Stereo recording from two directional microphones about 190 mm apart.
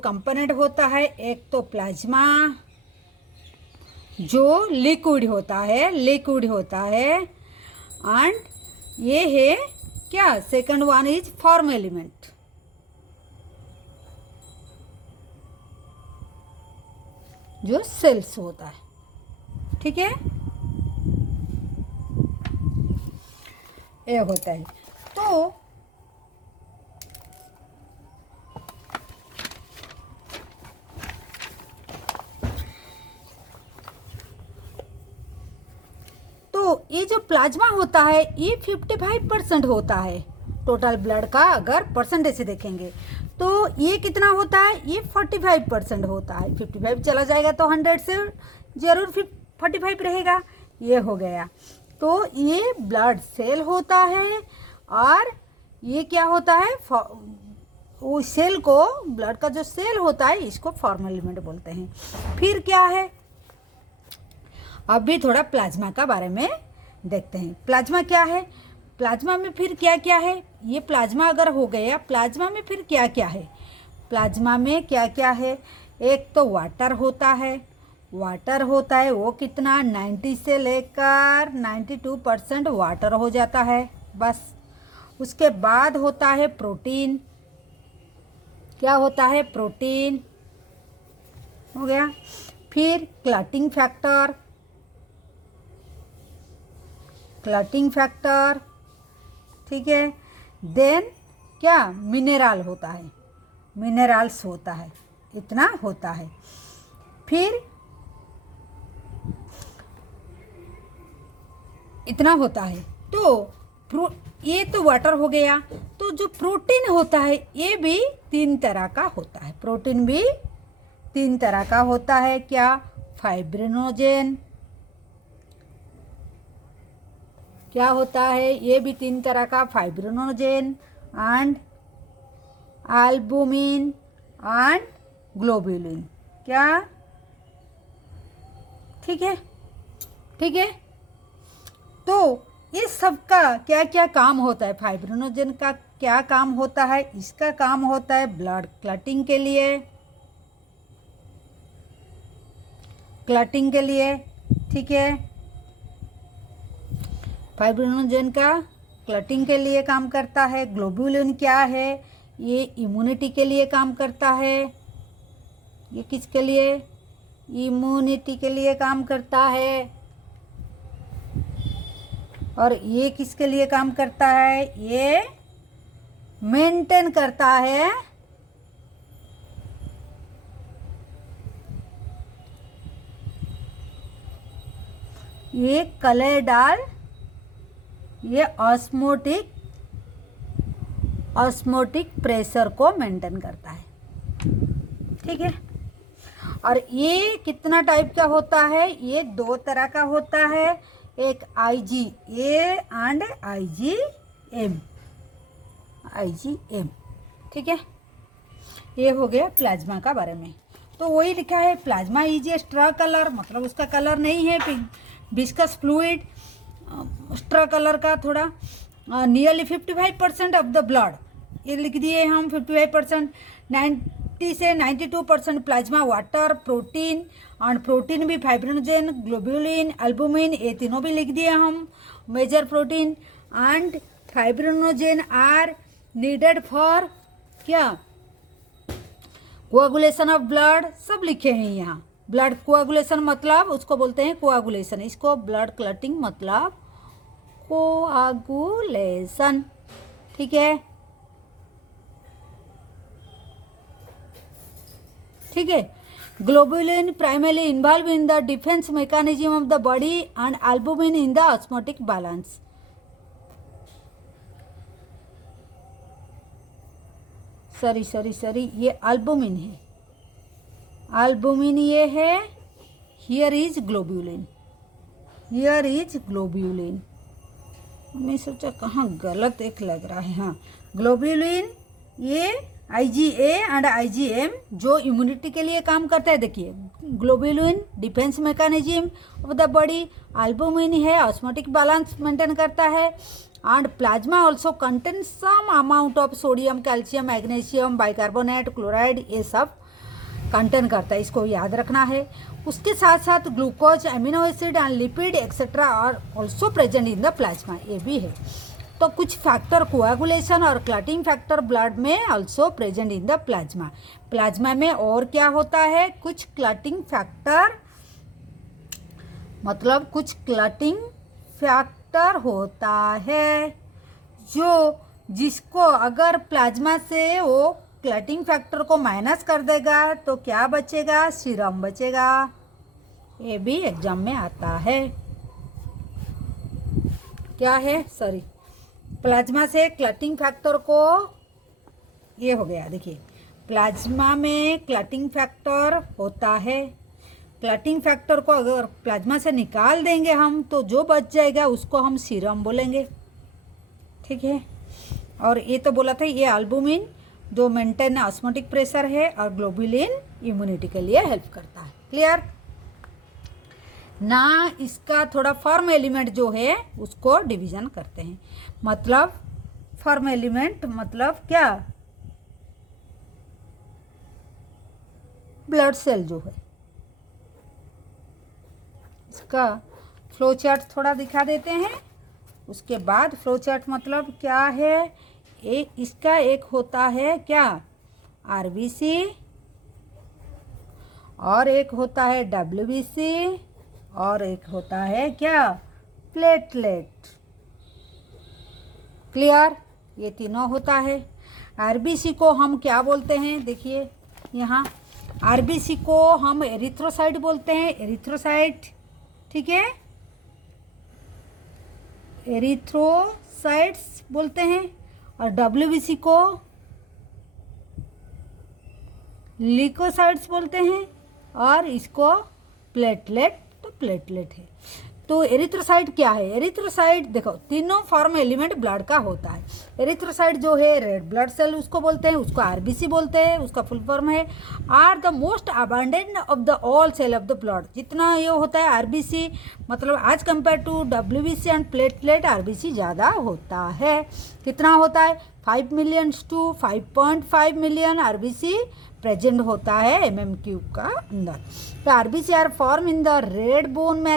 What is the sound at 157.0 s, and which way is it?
A woman's voice, 30° right (ahead or behind).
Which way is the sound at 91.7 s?
15° right (ahead or behind).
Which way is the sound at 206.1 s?
15° right (ahead or behind).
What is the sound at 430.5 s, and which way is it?
A woman's voice, 20° right (ahead or behind).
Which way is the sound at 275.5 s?
15° right (ahead or behind).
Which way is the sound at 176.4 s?
15° right (ahead or behind).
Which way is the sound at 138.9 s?
10° right (ahead or behind).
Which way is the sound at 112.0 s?
25° right (ahead or behind).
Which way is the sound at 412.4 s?
40° right (ahead or behind).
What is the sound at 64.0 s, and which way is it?
A woman's voice, 25° right (ahead or behind).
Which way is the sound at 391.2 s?
20° right (ahead or behind).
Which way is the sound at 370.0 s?
15° right (ahead or behind).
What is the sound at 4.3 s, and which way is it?
A woman's voice, 35° right (ahead or behind).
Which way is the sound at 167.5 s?
25° right (ahead or behind).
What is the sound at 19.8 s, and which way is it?
A woman's voice, 30° right (ahead or behind).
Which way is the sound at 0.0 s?
30° right (ahead or behind).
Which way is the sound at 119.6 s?
25° right (ahead or behind).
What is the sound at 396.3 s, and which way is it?
A woman's voice, 15° right (ahead or behind).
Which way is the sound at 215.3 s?
35° right (ahead or behind).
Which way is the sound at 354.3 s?
30° right (ahead or behind).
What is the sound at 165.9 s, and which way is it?
Speech, 25° right (ahead or behind).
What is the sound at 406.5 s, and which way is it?
A woman's voice, 30° right (ahead or behind).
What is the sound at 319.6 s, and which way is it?
A woman's voice, 20° right (ahead or behind).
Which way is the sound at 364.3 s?
20° right (ahead or behind).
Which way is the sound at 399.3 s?
20° right (ahead or behind).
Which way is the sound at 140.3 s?
25° right (ahead or behind).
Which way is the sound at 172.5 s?
25° right (ahead or behind).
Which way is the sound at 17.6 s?
25° right (ahead or behind).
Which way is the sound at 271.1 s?
25° right (ahead or behind).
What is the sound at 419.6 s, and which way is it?
A woman's voice, 35° right (ahead or behind).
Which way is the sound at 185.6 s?
15° right (ahead or behind).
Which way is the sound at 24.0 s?
40° right (ahead or behind).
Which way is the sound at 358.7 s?
35° right (ahead or behind).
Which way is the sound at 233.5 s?
50° right (ahead or behind).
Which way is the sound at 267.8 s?
25° right (ahead or behind).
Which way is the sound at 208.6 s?
25° right (ahead or behind).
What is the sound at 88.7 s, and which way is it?
Speech, 20° right (ahead or behind).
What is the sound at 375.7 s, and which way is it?
A woman's voice, 20° right (ahead or behind).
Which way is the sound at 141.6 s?
15° right (ahead or behind).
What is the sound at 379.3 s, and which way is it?
A woman's voice, 20° right (ahead or behind).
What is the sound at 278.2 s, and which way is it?
A woman's voice, 30° right (ahead or behind).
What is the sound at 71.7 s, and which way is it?
Speech, 30° right (ahead or behind).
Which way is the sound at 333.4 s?
30° right (ahead or behind).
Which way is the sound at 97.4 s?
20° right (ahead or behind).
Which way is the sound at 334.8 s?
25° right (ahead or behind).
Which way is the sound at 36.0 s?
15° right (ahead or behind).